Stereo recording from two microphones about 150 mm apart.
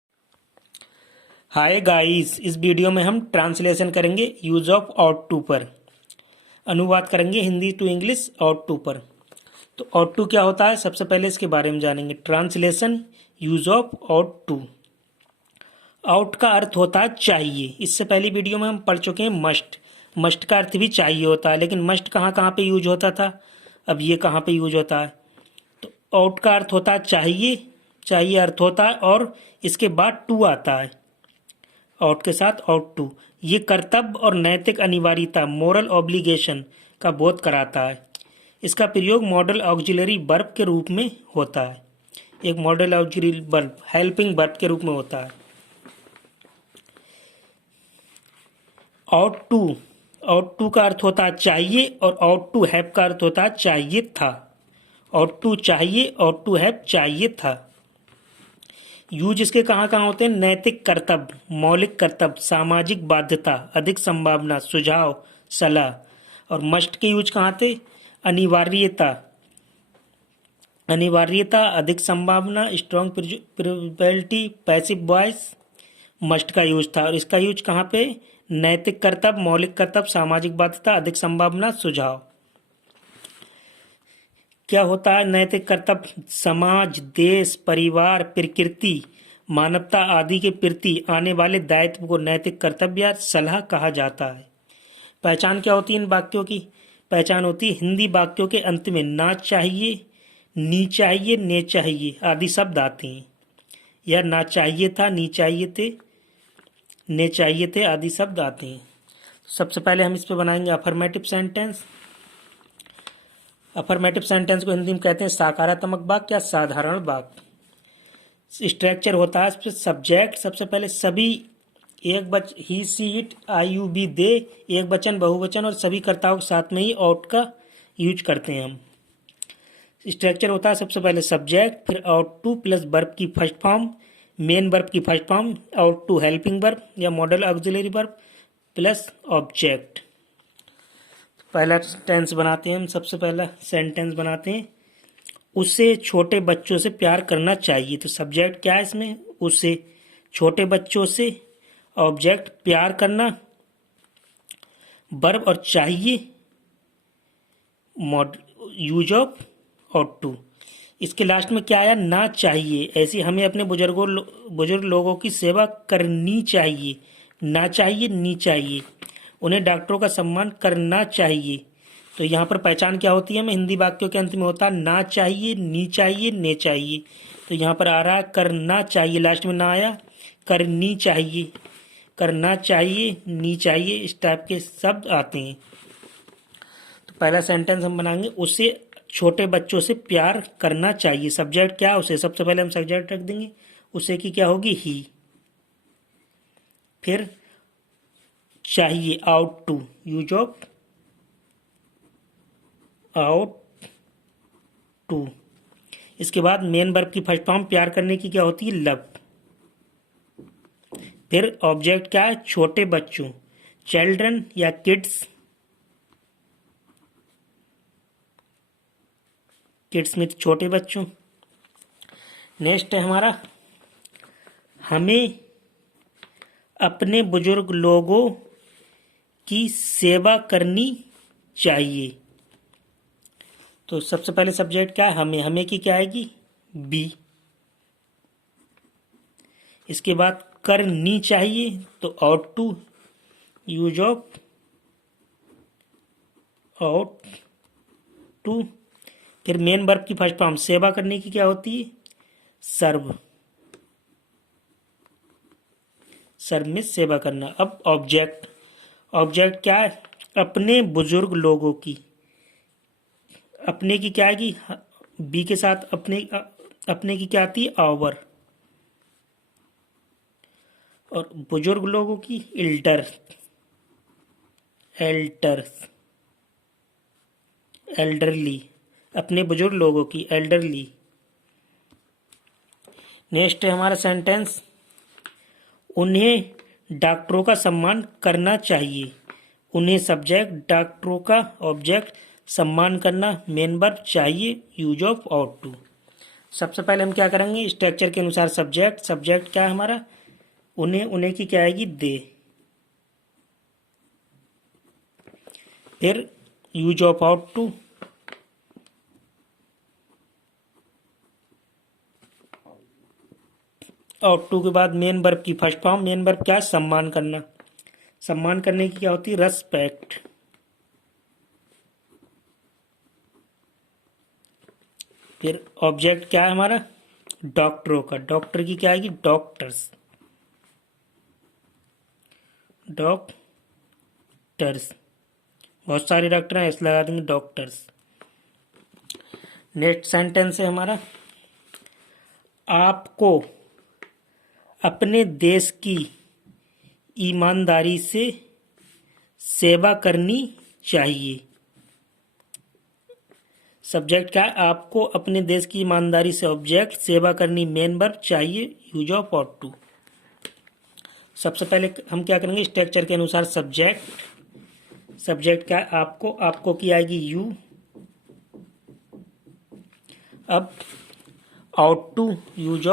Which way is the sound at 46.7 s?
55° left (ahead or behind).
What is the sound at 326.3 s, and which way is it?
Speech, 50° left (ahead or behind).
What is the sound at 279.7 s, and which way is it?
Speech, 60° left (ahead or behind).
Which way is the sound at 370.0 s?
60° left (ahead or behind).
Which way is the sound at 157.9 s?
55° left (ahead or behind).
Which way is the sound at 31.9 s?
55° left (ahead or behind).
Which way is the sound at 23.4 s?
50° left (ahead or behind).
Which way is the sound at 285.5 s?
60° left (ahead or behind).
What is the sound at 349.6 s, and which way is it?
Speech, 60° left (ahead or behind).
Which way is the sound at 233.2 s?
55° left (ahead or behind).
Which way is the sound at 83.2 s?
55° left (ahead or behind).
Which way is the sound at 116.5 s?
35° left (ahead or behind).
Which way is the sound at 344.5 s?
55° left (ahead or behind).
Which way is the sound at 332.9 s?
65° left (ahead or behind).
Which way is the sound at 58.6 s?
50° left (ahead or behind).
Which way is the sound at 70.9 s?
55° left (ahead or behind).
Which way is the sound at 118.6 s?
55° left (ahead or behind).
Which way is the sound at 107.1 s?
55° left (ahead or behind).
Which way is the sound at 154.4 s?
55° left (ahead or behind).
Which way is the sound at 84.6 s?
55° left (ahead or behind).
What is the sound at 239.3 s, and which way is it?
Speech, 65° left (ahead or behind).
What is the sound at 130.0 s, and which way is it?
Speech, 60° left (ahead or behind).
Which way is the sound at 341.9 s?
60° left (ahead or behind).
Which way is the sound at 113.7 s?
45° left (ahead or behind).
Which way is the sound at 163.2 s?
60° left (ahead or behind).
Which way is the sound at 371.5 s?
35° left (ahead or behind).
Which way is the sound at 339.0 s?
35° left (ahead or behind).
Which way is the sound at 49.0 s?
55° left (ahead or behind).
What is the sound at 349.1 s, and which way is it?
Writing, 60° left (ahead or behind).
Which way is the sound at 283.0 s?
45° left (ahead or behind).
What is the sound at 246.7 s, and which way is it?
Speech, 60° left (ahead or behind).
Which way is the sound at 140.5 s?
35° left (ahead or behind).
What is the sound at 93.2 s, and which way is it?
Speech, 55° left (ahead or behind).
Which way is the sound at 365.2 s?
60° left (ahead or behind).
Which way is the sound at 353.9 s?
55° left (ahead or behind).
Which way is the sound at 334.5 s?
60° left (ahead or behind).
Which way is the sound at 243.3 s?
65° left (ahead or behind).